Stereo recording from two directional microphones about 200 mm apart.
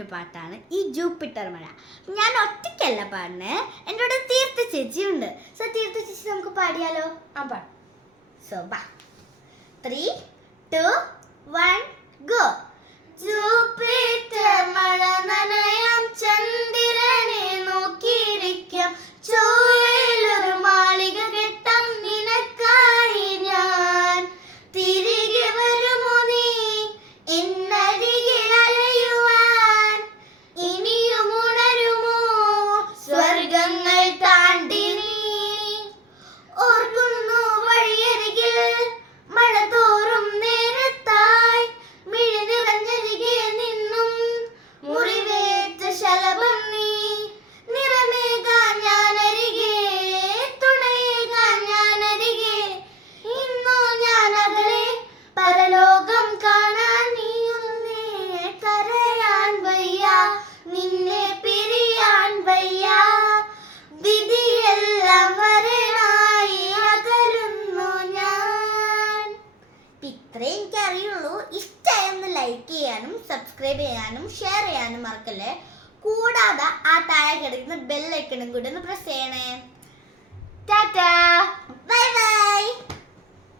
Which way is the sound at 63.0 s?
15° right (ahead or behind).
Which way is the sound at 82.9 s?
30° right (ahead or behind).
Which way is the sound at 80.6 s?
5° left (ahead or behind).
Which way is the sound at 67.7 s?
5° left (ahead or behind).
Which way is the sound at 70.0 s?
10° right (ahead or behind).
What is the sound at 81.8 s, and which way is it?
Child singing, 15° right (ahead or behind).